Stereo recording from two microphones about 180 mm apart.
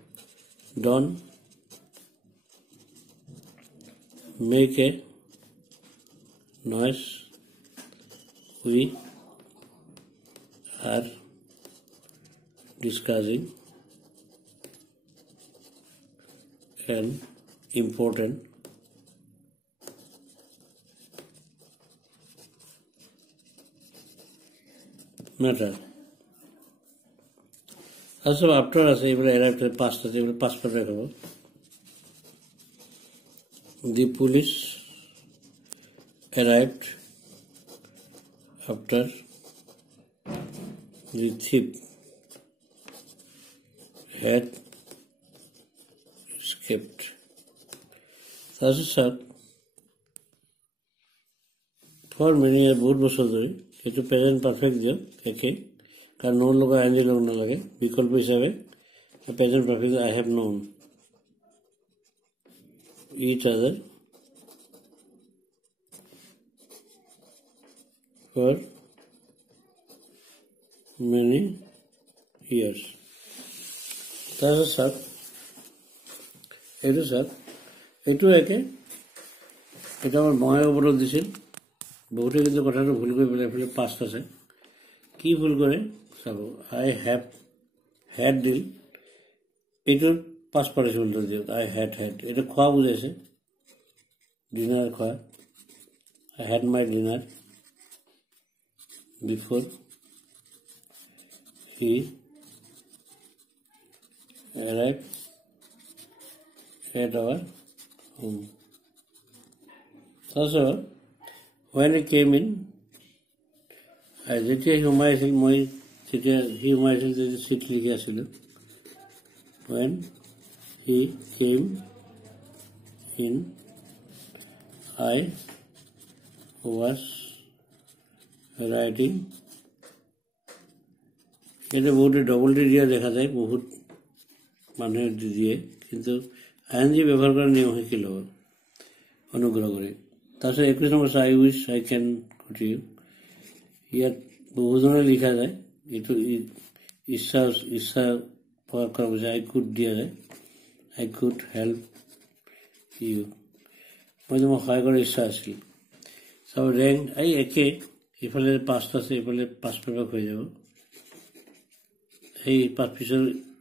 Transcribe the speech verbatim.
don't make a noise, we are discussing an important matter. Also after us I will arrive to the past, I will pass for recover. The police arrived after the thief had escaped. That's for many a good was it to present perfect there, okay. Can no longer any longer lage, because we have a present perfect I have known each other for many years. That's a sub. It is sub. It is okay. It our boy over this is. Both of the quarter of Vulgar past us. Key Vulgar. So I have had deal. It will pass parachute. I had had. It a quab was a dinner quab. I had my dinner before he arrived at our home. Also, when he came in, I did he myself, my he myself the city when he came in, I was writing. It a बहुत double digit देखा था बहुत माने दिए किंतु आयनजी व्यवहार करने नहीं होने के लिए अनुग्रह करें तासे एक किस्म से I wish I can continue यह बहुत ने लिखा था ये तो इस्सा इस्सा पकड़ बजाय I could दिया है I could help you मुझे मुखाय कर इस्सा सी सब रैंक आई एक इफले पास्ता से इफले पास पे हो जाओ Hey, Papisal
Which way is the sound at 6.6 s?
35° right (ahead or behind).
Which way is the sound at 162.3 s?
35° right (ahead or behind).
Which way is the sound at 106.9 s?
30° right (ahead or behind).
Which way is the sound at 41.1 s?
35° right (ahead or behind).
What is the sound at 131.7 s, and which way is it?
A man's voice, 30° right (ahead or behind).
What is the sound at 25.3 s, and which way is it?
A man's voice, 35° right (ahead or behind).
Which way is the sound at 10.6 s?
30° right (ahead or behind).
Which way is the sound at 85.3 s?
30° right (ahead or behind).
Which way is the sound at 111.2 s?
25° right (ahead or behind).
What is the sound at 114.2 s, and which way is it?
A man's voice, 25° right (ahead or behind).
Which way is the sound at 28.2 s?
30° right (ahead or behind).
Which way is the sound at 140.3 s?
25° right (ahead or behind).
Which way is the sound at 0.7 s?
30° right (ahead or behind).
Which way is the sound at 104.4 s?
30° right (ahead or behind).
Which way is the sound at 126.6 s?
25° right (ahead or behind).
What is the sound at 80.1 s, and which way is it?
A man's voice, 25° right (ahead or behind).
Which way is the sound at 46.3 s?
35° right (ahead or behind).